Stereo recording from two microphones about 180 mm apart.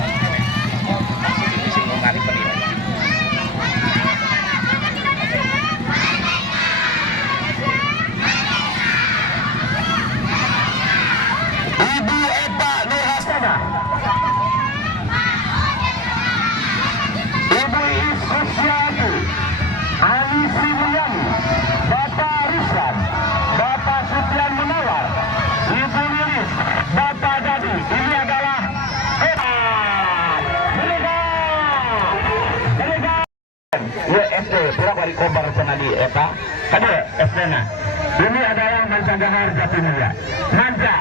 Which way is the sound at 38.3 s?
55° left (ahead or behind).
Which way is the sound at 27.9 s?
15° left (ahead or behind).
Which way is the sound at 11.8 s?
20° left (ahead or behind).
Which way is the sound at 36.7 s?
40° left (ahead or behind).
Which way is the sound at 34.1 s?
20° left (ahead or behind).